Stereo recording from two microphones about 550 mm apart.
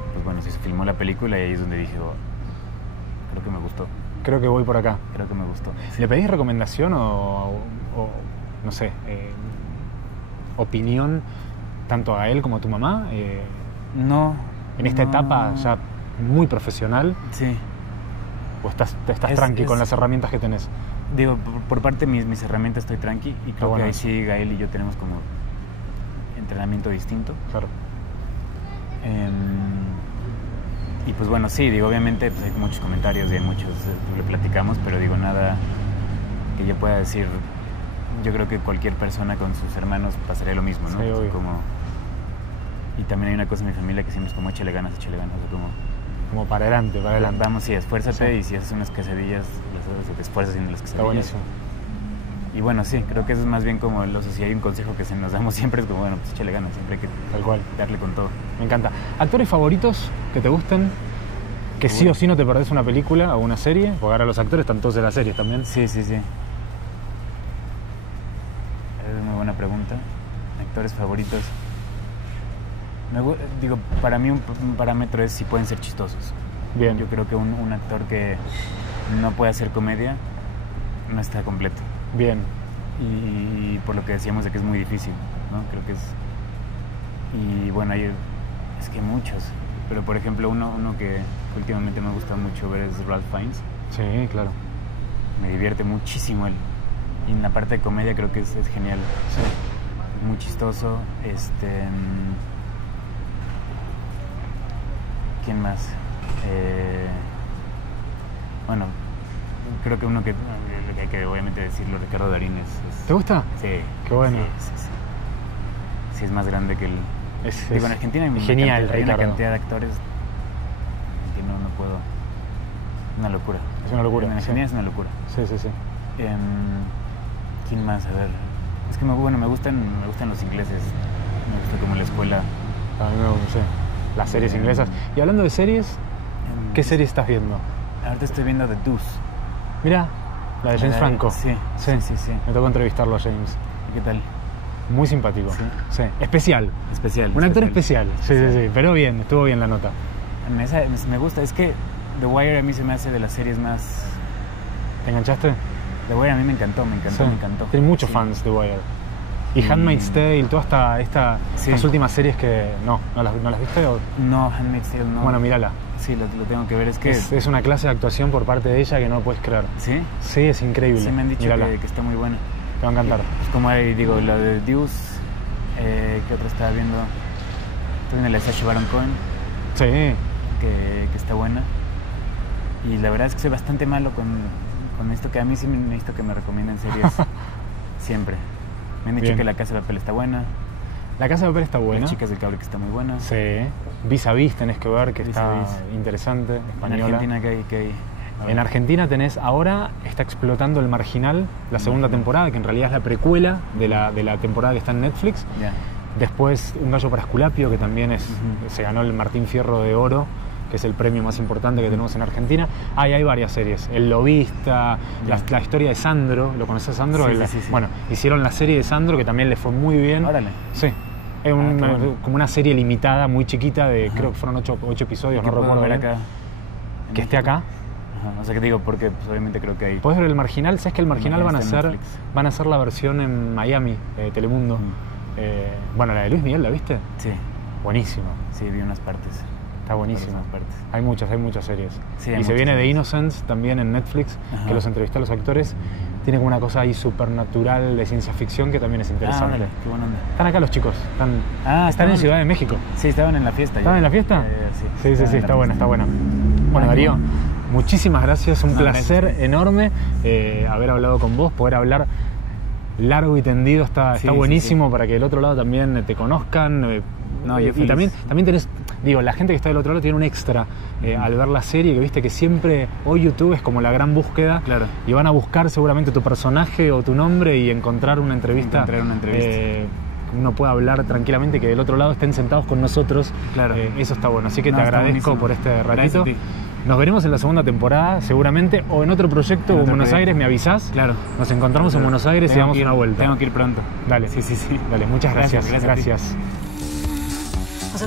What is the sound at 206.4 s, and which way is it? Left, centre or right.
Speech, right.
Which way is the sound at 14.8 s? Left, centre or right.
Right.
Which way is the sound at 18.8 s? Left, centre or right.
Right.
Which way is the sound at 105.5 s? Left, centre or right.
Left.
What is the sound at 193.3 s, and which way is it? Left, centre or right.
Speech, right.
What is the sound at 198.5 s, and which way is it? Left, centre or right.
Speech, right.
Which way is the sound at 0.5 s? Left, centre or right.
Left.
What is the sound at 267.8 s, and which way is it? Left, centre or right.
Speech, right.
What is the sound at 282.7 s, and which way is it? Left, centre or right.
Speech, right.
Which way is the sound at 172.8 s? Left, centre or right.
Right.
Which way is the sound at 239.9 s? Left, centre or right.
Right.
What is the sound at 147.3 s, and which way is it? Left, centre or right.
Speech, right.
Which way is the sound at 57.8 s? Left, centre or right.
Left.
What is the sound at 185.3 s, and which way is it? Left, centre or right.
Speech, left.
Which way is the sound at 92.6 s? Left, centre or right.
Left.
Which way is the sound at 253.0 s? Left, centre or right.
Left.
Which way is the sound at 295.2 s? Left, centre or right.
Right.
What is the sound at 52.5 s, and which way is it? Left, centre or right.
Speech, left.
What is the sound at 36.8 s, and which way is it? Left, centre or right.
Speech, left.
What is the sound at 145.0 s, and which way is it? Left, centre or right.
Speech, right.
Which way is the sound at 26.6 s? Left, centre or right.
Left.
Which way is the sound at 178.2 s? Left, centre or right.
Left.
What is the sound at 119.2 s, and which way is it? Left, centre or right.
Speech, left.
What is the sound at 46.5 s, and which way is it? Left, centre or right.
Speech, right.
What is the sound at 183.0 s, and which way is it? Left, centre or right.
Speech, left.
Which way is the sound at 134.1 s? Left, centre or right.
Right.